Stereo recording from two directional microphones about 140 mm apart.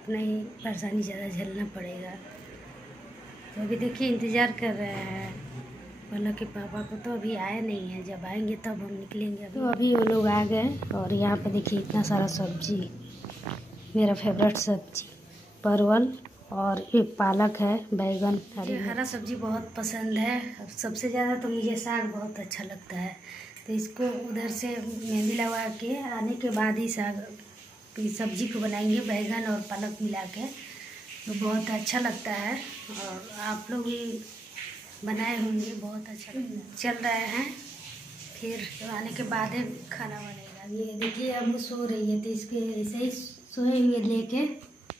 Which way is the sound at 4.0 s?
5° left (ahead or behind).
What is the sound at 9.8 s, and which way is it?
A woman's voice, 20° left (ahead or behind).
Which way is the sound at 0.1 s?
15° left (ahead or behind).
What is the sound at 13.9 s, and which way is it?
A woman's voice, 10° left (ahead or behind).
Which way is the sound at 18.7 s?
10° right (ahead or behind).